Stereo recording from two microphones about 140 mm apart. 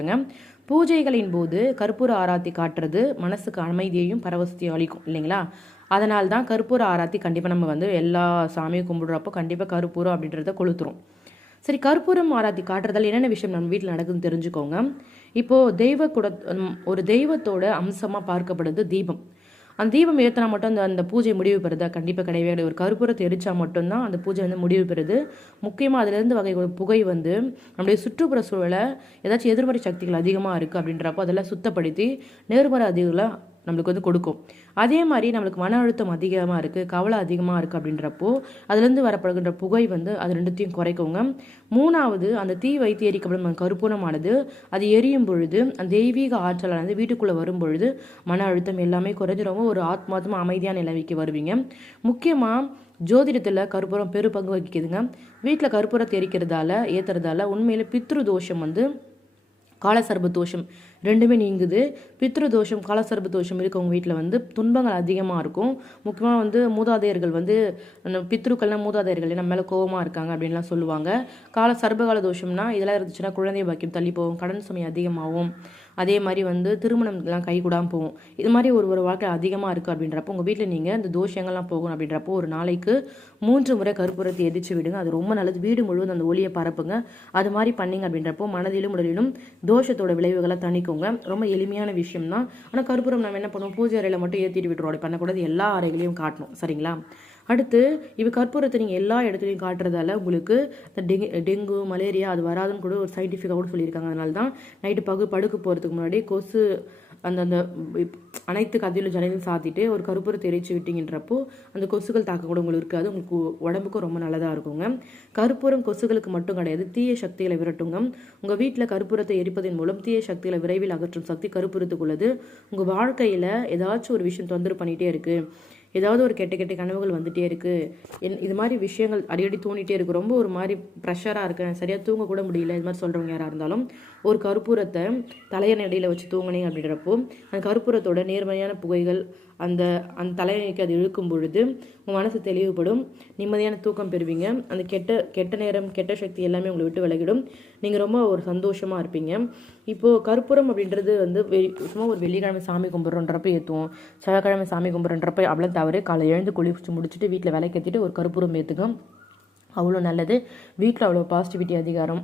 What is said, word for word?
பூஜைகளின் போது கற்பூர ஆராத்தி காட்டுறது மனசுக்கு அமைதியையும் பரவசத்தையும் அளிக்கும் இல்லைங்களா? அதனால தான் கற்பூர ஆராத்தி கண்டிப்பாக நம்ம வந்து எல்லா சாமியும் கும்பிடுறப்போ கண்டிப்பாக கற்பூரம் அப்படின்றத கொளுத்துறோம். சரி, கற்பூரம் ஆராத்தி காட்டுறதால என்னென்ன விஷயம் நம்ம வீட்டில் நடக்குதுன்னு தெரிஞ்சுக்கோங்க. இப்போது தெய்வ கூட ஒரு தெய்வத்தோட அம்சமாக பார்க்கப்படுது தீபம். அந்த தீபம் ஏற்றினா மட்டும் அந்த அந்த பூஜை முடிவு பெறுதா? கண்டிப்பாக கிடையவே கிடையாது. ஒரு கற்பூரத்தை எரிச்சா மட்டும்தான் அந்த பூஜை வந்து முடிவு பெறுது. முக்கியமாக அதுலேருந்து வகை புகை வந்து நம்முடைய சுற்றுப்புற சூழலை ஏதாச்சும் எதிர்மறை சக்திகள் அதிகமாக இருக்குது அப்படின்றப்போ அதெல்லாம் சுத்தப்படுத்தி நேர்மறை அதிகளை நம்மளுக்கு வந்து கொடுக்கும். அதே மாதிரி நம்மளுக்கு மன அழுத்தம் அதிகமாக இருக்குது, கவலை அதிகமாக இருக்குது அப்படின்றப்போ அதுலேருந்து வரப்படுகின்ற புகை வந்து அது ரெண்டுத்தையும் குறைக்குங்க. மூணாவது, அந்த தீ வைத்து எரிக்கப்படும் கற்பூரமானது அது எரியும் பொழுது அந்த தெய்வீக ஆற்றலானது வீட்டுக்குள்ளே வரும் பொழுது மன அழுத்தம் எல்லாமே குறைஞ்சிரும். ஒரு ஆத்மாத்மா அமைதியான நிலைமைக்கு வருவீங்க. முக்கியமாக ஜோதிடத்தில் கற்பூரம் பெரு பங்கு வகிக்குதுங்க. வீட்டில் கற்பூரத்தை எரிக்கிறதால ஏற்றுறதால உண்மையில் பித்ரு தோஷம் வந்து காலசர்ப தோஷம் ரெண்டுமே நீங்குது. பித்ரு தோஷம் காலசர்ப தோஷம் இருக்கவங்க வீட்டில் வந்து துன்பங்கள் அதிகமாக இருக்கும். முக்கியமாக வந்து மூதாதையர்கள் வந்து பித்ருக்கள்லாம் மூதாதையர்கள் நம்ம மேலே கோபமாக இருக்காங்க அப்படின்லாம் சொல்லுவாங்க. கால சர்பகால தோஷம்னா இதெல்லாம் இருந்துச்சுன்னா குழந்தை பாக்கியம் தள்ளி போகும், கடன் சுமை அதிகமாகும், அதே மாதிரி வந்து திருமணம்லாம் கைகூடாமல் போகும். இது மாதிரி ஒரு ஒரு வாழ்க்கை அதிகமாக இருக்குது அப்படின்றப்போ உங்கள் வீட்டில் நீங்கள் இந்த தோஷங்கள்லாம் போகணும் அப்படின்றப்போ ஒரு நாளைக்கு மூன்று முறை கற்பூரத்தை எரிச்சு விடுங்க. அது ரொம்ப நல்லது. வீடு முழுவதும் அந்த ஒளியை பரப்புங்க. அது மாதிரி பண்ணிங்க அப்படின்றப்போ மனதிலும் உடலிலும் தோஷத்தோட விளைவுகளை தணிக்குங்க. ரொம்ப எளிமையான விஷயம் தான். ஆனால் கற்பூரம் நம்ம என்ன பண்ணுவோம், பூஜை அறையில் மட்டும் ஏற்றிட்டு விட்டுருவோம். அப்படி பண்ணக்கூடாது, எல்லா அறைகளையும் காட்டணும். சரிங்களா? அடுத்து இப்போ கற்பூரத்தை நீங்கள் எல்லா இடத்துலையும் காட்டுறதால உங்களுக்கு டெங்கு டெங்கு மலேரியா அது வராதுன்னு கூட ஒரு சயின்டிஃபிக்காக கூட சொல்லியிருக்காங்க. அதனால தான் நைட்டு பகு படுக்க போகிறதுக்கு முன்னாடி கொசு அந்த அந்த அனைத்து கதையிலும் ஜனையும் சாத்திட்டு ஒரு கற்பூரத்தை எரிச்சு விட்டீங்கன்றப்போ அந்த கொசுக்கள் தாக்க கூட உங்களுக்கு இருக்காது. உங்களுக்கு உடம்புக்கும் ரொம்ப நல்லதாக இருக்குங்க. கற்பூரம் கொசுகளுக்கு மட்டும் கிடையாது, தீய சக்திகளை விரட்டுங்க. உங்கள் வீட்டில் கற்பூரத்தை எரிப்பதன் மூலம் தீய சக்திகளை விரைவில் அகற்றும் சக்தி கற்பூரத்துக்கு உள்ளது. உங்கள் வாழ்க்கையில் ஏதாச்சும் ஒரு விஷயம் தொந்தரவு பண்ணிகிட்டே இருக்குது, ஏதாவது ஒரு கெட்ட கெட்ட கனவுகள் வந்துகிட்டே இருக்குது, என் இது மாதிரி விஷயங்கள் அடிக்கடி தோணிகிட்டே இருக்குது, ரொம்ப ஒரு மாதிரி ப்ரெஷராக இருக்கேன், சரியாக தூங்க கூட முடியல, இது மாதிரி சொல்கிறவங்க யாராக இருந்தாலும் ஒரு கற்பூரத்தை தலையணை இடையில் வச்சு தூங்கினீங்க அப்படின்றப்போ அந்த கற்பூரத்தோட நேர்மையான புகைகள் அந்த அந்த தலையணைக்கு அது இழுக்கும் பொழுது உங்கள் மனசு தெளிவுபடும், நிம்மதியான தூக்கம் பெறுவீங்க. அந்த கெட்ட கெட்ட நேரம் கெட்ட சக்தி எல்லாமே உங்களை விட்டு விலகிடும். நீங்கள் ரொம்ப ஒரு சந்தோஷமாக இருப்பீங்க. இப்போது கற்பூரம் அப்படின்றது வந்து சும்மா ஒரு வெள்ளிக்கிழமை சாமி கும்பிட்றோன்றப்ப ஏற்றுவோம், செவ்வாய்க்கிழமை சாமி கும்பிட்றன்றப்ப அவ்வளோ தவறு. காலை எழுந்து குளிச்சு முடிச்சுட்டு வீட்டில் விளக்கேற்றிட்டு ஒரு கற்பூரம் ஏற்றுக்கும், அவ்வளோ நல்லது. வீட்டில் அவ்வளோ பாசிட்டிவிட்டி அதிகாரம்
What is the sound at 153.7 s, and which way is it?
Speech, 5° left (ahead or behind).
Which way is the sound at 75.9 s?
5° left (ahead or behind).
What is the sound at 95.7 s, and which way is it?
Speech, 20° right (ahead or behind).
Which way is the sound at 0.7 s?
Centre (ahead or behind).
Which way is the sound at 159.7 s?
20° left (ahead or behind).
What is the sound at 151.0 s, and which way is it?
Speech, 10° left (ahead or behind).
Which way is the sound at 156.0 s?
20° left (ahead or behind).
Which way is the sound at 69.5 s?
5° left (ahead or behind).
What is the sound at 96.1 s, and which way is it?
Speech, 5° left (ahead or behind).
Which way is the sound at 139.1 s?
5° left (ahead or behind).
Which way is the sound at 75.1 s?
10° right (ahead or behind).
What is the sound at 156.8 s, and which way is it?
Speech, 25° left (ahead or behind).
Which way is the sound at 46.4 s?
5° left (ahead or behind).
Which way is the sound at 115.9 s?
5° left (ahead or behind).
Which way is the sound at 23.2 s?
10° left (ahead or behind).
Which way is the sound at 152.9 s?
25° left (ahead or behind).